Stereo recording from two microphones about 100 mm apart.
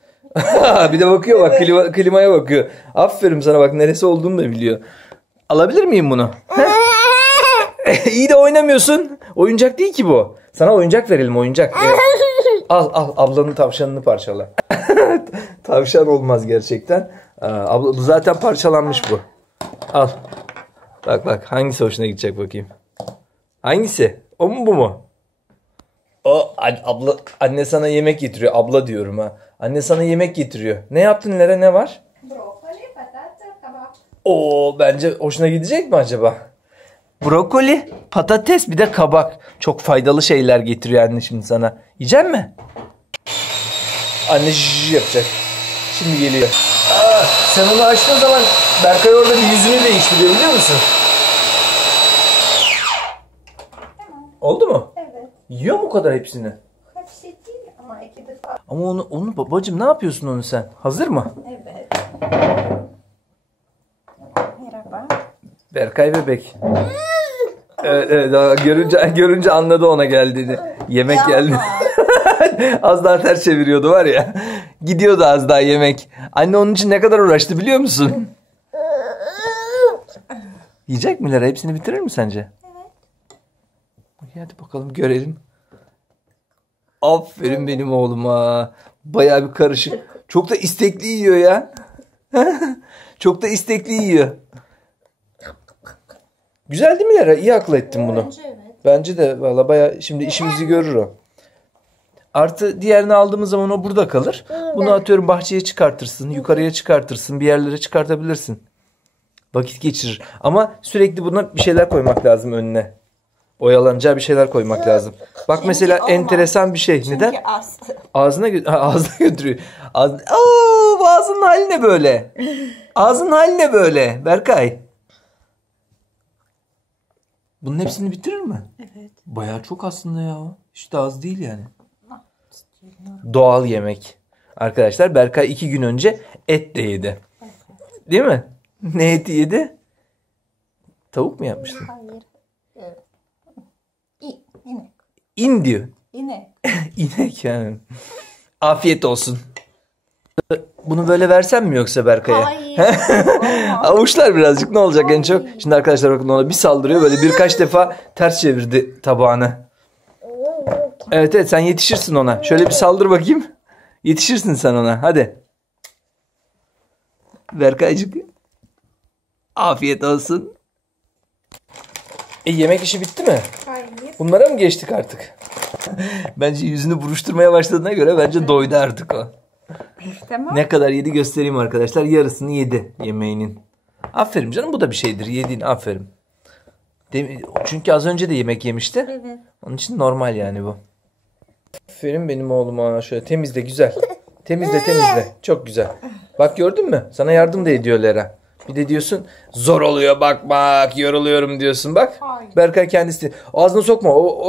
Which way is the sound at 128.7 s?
15° left (ahead or behind).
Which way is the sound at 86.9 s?
5° right (ahead or behind).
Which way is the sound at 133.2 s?
5° left (ahead or behind).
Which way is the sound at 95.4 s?
45° left (ahead or behind).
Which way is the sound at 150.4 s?
5° left (ahead or behind).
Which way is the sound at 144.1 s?
40° left (ahead or behind).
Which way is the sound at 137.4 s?
25° left (ahead or behind).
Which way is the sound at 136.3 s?
10° left (ahead or behind).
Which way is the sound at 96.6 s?
Centre (ahead or behind).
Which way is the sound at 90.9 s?
10° right (ahead or behind).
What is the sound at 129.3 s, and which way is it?
Speech, 10° right (ahead or behind).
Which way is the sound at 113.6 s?
5° left (ahead or behind).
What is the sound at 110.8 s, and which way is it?
Speech, 10° left (ahead or behind).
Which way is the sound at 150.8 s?
5° left (ahead or behind).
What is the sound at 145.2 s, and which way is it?
Speech, 20° left (ahead or behind).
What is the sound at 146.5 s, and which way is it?
Speech, 20° left (ahead or behind).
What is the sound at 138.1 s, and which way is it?
Speech, 15° left (ahead or behind).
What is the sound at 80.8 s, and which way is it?
Speech, 20° left (ahead or behind).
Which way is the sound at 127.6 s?
Centre (ahead or behind).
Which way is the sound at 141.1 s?
20° left (ahead or behind).